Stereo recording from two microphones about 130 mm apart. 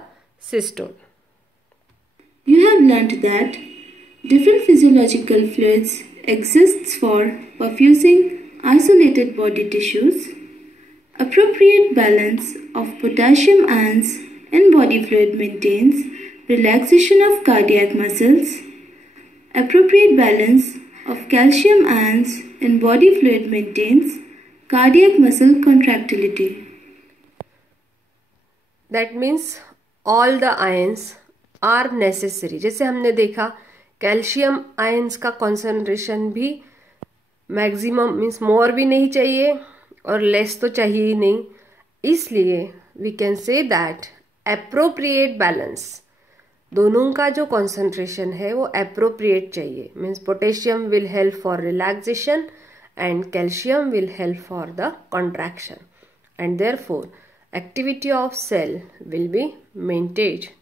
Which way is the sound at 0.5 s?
5° right (ahead or behind).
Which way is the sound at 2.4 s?
55° right (ahead or behind).